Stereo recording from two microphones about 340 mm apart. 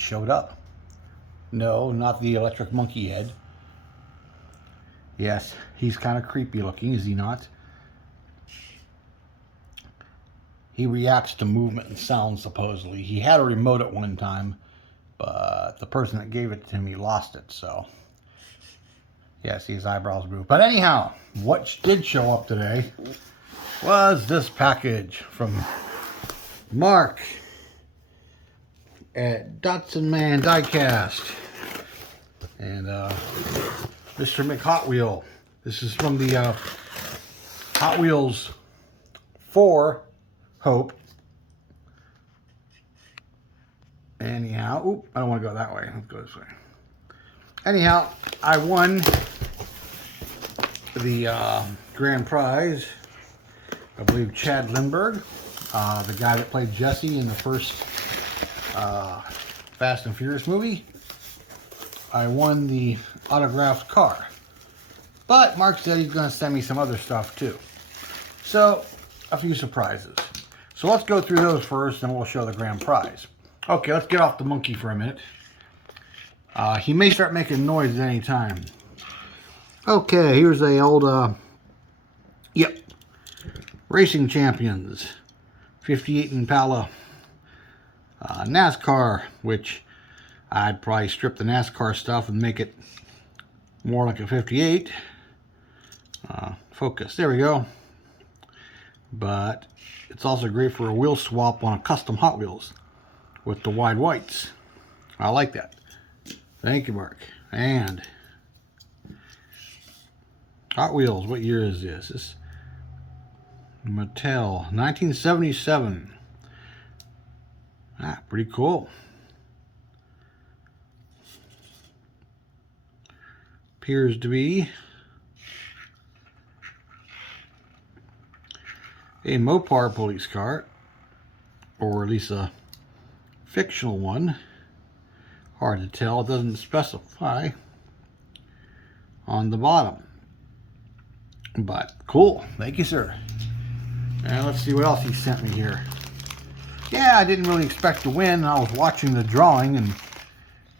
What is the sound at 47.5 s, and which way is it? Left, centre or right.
Speech, centre.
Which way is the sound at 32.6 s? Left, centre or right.
Centre.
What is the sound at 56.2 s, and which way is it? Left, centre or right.
Speech, centre.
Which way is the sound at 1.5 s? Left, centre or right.
Centre.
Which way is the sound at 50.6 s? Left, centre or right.
Centre.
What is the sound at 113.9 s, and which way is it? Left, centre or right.
Speech, centre.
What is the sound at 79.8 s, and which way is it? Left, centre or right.
Speech, centre.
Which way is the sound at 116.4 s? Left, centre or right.
Centre.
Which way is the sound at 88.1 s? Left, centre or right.
Centre.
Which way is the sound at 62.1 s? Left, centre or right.
Centre.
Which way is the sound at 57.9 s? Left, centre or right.
Right.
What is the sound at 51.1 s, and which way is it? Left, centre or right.
Speech, centre.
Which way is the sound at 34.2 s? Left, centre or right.
Centre.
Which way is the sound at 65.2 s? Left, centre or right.
Centre.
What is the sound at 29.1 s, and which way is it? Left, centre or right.
Speech, centre.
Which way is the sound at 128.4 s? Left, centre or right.
Centre.